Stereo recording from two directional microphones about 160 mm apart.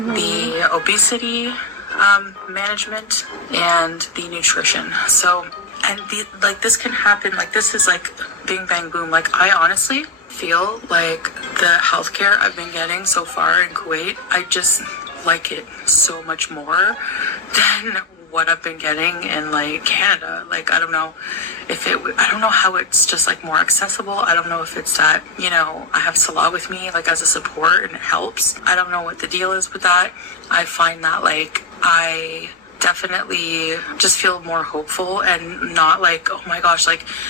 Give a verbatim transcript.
the obesity um, management, and the nutrition. So, and the, like this can happen, like this is like bing bang boom. Like I honestly feel like the healthcare I've been getting so far in Kuwait, I just like it so much more than what I've been getting in like Canada. Like I don't know if it I don't know how it's just like more accessible. I don't know if it's that, you know, I have Salah with me like as a support and it helps. I don't know what the deal is with that. I find that like I definitely just feel more hopeful and not like, oh my gosh, like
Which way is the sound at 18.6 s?
15° left (ahead or behind).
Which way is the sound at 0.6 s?
15° left (ahead or behind).